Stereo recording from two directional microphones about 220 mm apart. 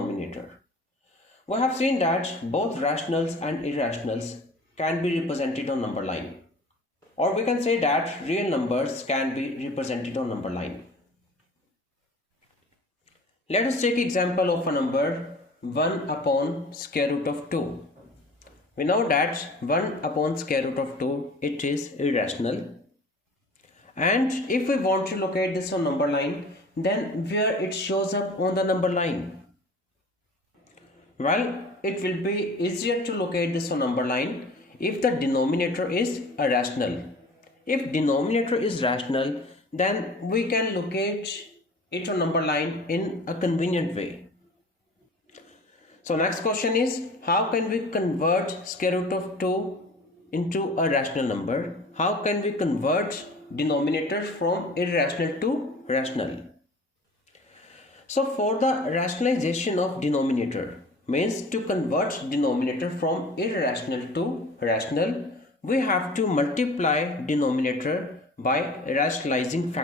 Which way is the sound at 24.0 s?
35° left (ahead or behind).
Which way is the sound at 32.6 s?
50° left (ahead or behind).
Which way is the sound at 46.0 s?
35° left (ahead or behind).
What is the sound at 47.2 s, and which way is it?
A man's voice, 40° left (ahead or behind).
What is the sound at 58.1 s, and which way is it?
A man's voice, 30° left (ahead or behind).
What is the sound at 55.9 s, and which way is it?
Speech, 30° left (ahead or behind).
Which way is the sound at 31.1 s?
35° left (ahead or behind).